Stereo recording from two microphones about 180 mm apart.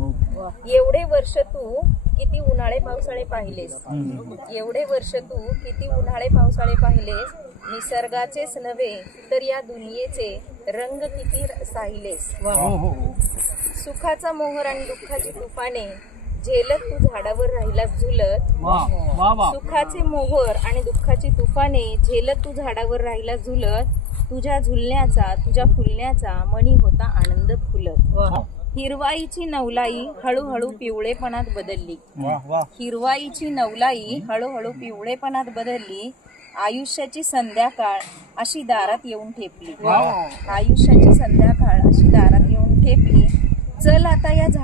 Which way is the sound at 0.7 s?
10° left (ahead or behind).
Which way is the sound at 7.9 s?
5° left (ahead or behind).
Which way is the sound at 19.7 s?
5° left (ahead or behind).